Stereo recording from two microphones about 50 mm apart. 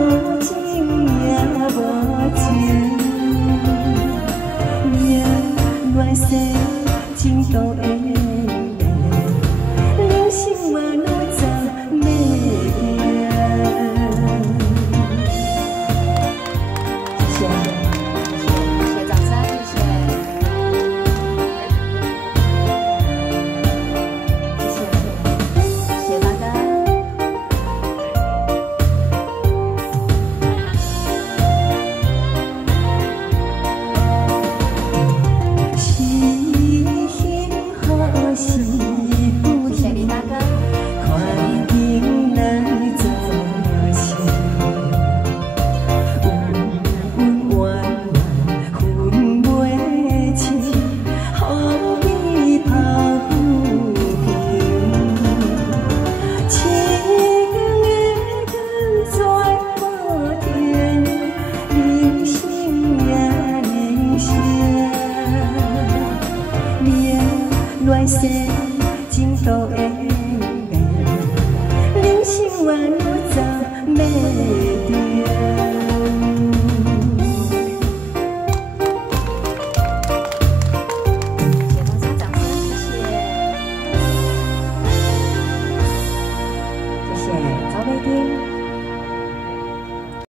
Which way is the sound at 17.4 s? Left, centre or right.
Left.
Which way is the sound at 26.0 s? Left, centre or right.
Left.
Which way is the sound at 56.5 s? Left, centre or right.
Left.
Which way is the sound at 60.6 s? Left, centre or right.
Left.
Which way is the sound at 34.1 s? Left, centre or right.
Left.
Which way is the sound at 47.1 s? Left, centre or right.
Left.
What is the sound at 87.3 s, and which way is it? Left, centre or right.
Music, left.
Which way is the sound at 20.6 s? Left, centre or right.
Left.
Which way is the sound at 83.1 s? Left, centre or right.
Left.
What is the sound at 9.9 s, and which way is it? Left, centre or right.
Music, left.